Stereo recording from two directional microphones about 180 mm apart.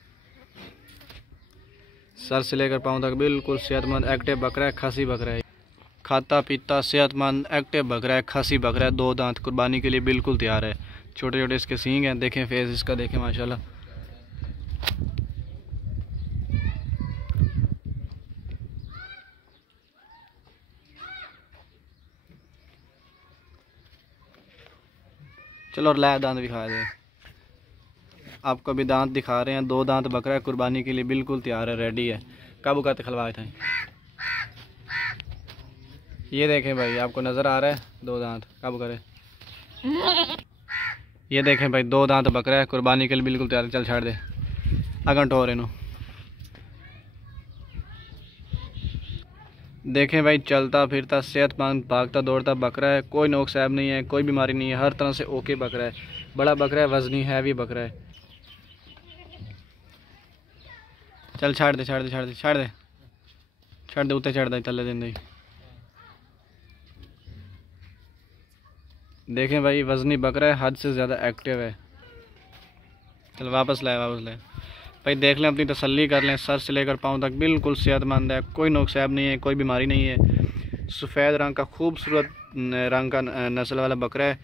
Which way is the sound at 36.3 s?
10° left (ahead or behind).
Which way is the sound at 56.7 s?
5° left (ahead or behind).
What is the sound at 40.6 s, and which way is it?
Crow, 10° left (ahead or behind).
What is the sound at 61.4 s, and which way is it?
Speech, centre (ahead or behind).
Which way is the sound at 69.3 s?
10° left (ahead or behind).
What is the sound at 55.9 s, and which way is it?
A man's voice, 15° left (ahead or behind).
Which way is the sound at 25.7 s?
5° right (ahead or behind).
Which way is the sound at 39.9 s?
5° right (ahead or behind).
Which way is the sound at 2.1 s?
5° left (ahead or behind).